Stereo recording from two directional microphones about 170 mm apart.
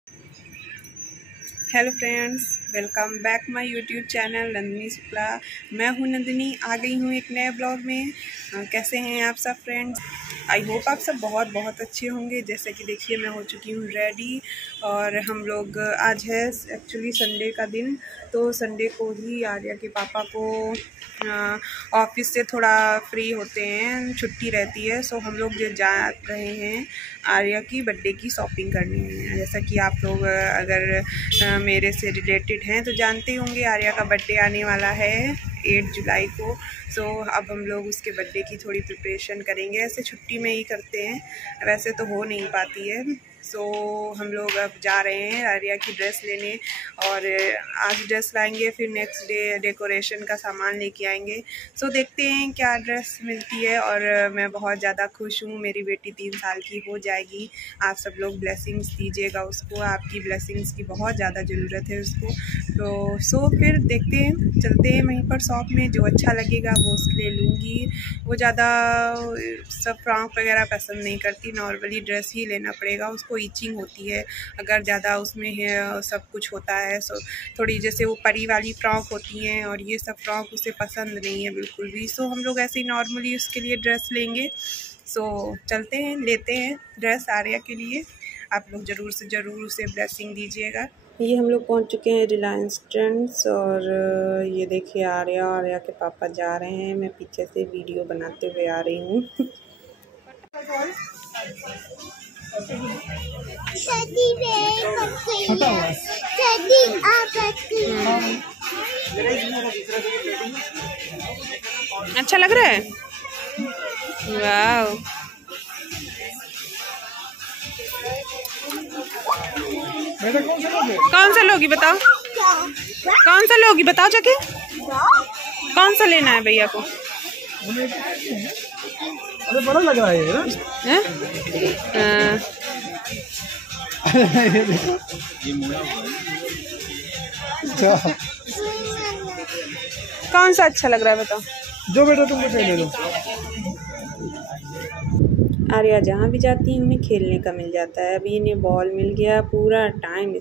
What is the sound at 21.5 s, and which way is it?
Speech, 5° left (ahead or behind).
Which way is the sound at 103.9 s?
5° left (ahead or behind).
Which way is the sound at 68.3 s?
5° left (ahead or behind).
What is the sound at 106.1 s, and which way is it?
Speech, 5° left (ahead or behind).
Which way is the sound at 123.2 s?
5° left (ahead or behind).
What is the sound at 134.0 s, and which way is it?
Speech, 50° left (ahead or behind).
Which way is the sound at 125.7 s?
10° left (ahead or behind).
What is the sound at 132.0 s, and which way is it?
Speech, centre (ahead or behind).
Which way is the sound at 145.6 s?
5° right (ahead or behind).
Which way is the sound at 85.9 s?
5° left (ahead or behind).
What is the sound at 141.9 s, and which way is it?
Speech, 60° left (ahead or behind).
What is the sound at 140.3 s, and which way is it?
Speech, 15° left (ahead or behind).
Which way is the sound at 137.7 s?
45° left (ahead or behind).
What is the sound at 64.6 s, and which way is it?
Speech, 5° left (ahead or behind).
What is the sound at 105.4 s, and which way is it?
A child's voice, 30° left (ahead or behind).